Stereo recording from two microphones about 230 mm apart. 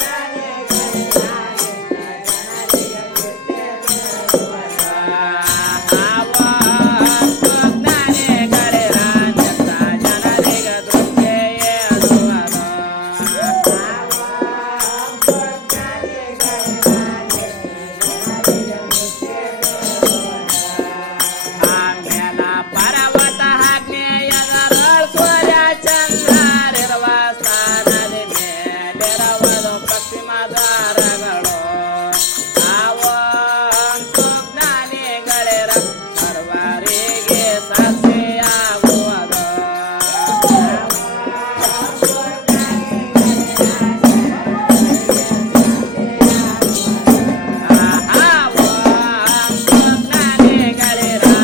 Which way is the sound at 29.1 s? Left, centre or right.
Left.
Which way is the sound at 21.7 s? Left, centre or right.
Left.